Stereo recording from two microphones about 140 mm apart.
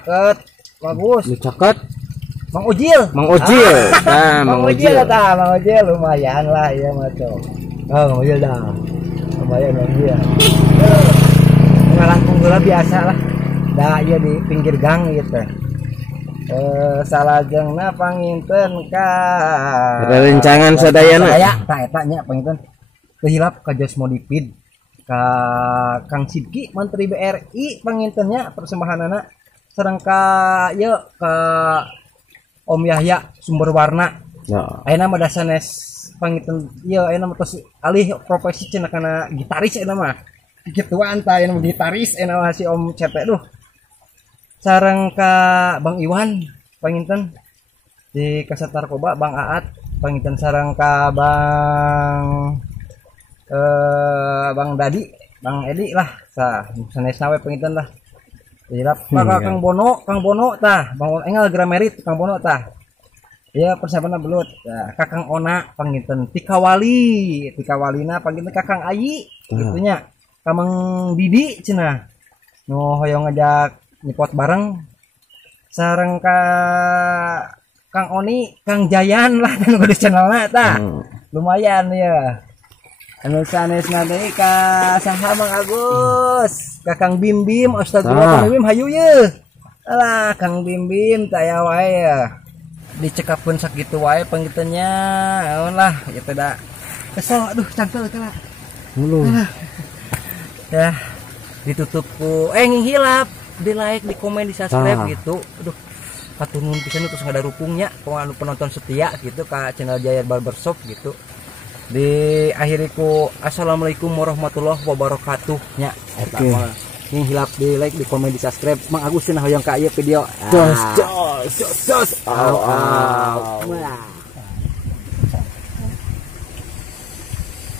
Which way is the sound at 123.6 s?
15° right (ahead or behind).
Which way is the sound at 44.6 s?
5° right (ahead or behind).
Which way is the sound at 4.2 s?
10° left (ahead or behind).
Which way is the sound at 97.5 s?
25° left (ahead or behind).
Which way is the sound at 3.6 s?
Centre (ahead or behind).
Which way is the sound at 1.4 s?
15° left (ahead or behind).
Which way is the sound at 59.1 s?
5° right (ahead or behind).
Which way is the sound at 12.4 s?
5° right (ahead or behind).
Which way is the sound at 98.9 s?
10° left (ahead or behind).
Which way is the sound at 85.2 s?
20° left (ahead or behind).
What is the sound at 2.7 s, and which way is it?
Speech, 5° right (ahead or behind).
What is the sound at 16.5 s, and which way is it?
Speech, centre (ahead or behind).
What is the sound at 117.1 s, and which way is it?
Speech, centre (ahead or behind).